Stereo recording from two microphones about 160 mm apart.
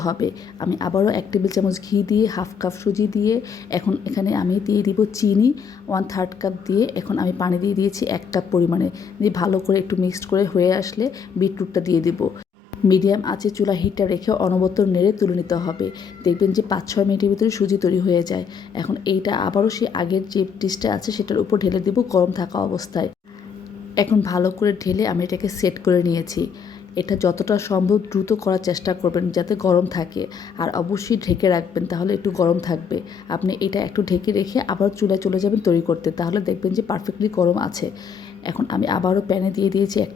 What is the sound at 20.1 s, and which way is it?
A woman's voice, 25° left (ahead or behind).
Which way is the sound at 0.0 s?
20° left (ahead or behind).